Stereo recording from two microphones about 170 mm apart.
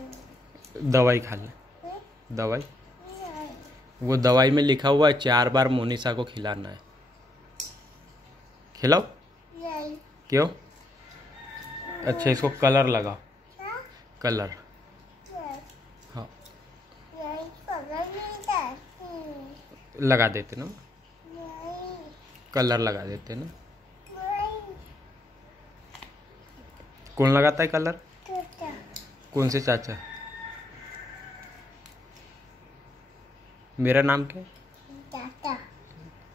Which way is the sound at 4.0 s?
20° right (ahead or behind).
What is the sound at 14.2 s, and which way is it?
Speech, 20° right (ahead or behind).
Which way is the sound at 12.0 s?
20° right (ahead or behind).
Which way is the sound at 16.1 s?
25° right (ahead or behind).